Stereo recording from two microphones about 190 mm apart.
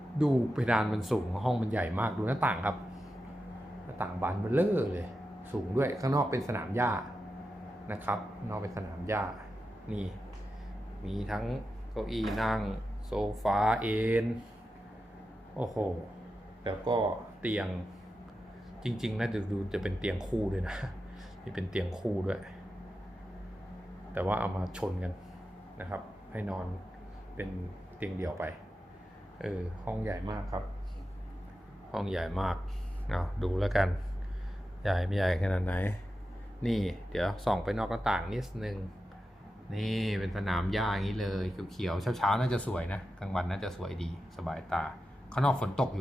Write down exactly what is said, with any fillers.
ดูเพดานมันสูงห้องมันใหญ่มากดูหน้าต่างครับหน้าต่างบานเบลอเลยสูงด้วยข้างนอกเป็นสนามหญ้านะครับนอกเป็นสนามหญ้านี่มีทั้งเก้าอี้นั่งโซฟาเอนโอ้โหแล้วก็เตียงจริงๆน่าจะดูจะเป็นเตียงคู่ด้วยนะนี่เป็นเตียงคู่ด้วยแต่ว่าเอามาชนกันนะครับให้นอนเป็นเตียงเดี่ยวไปเออห้องใหญ่มากครับห้องใหญ่มากเอาดูแล้วกันใหญ่ไม่ใหญ่ขนาดไหนนี่เดี๋ยวส่องไปนอกหน้าต่างนิดนึงนี่เป็นสนามหญ้าอย่างนี้เลยเขียวๆเช้าๆน่าจะสวยนะกลางวันน่าจะสวยดีสบายตาข้างนอกฝนตกอยู่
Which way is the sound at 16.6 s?
25° right (ahead or behind).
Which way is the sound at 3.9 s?
10° right (ahead or behind).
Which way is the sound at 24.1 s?
10° right (ahead or behind).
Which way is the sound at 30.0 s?
20° right (ahead or behind).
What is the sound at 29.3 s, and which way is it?
Speech, 5° right (ahead or behind).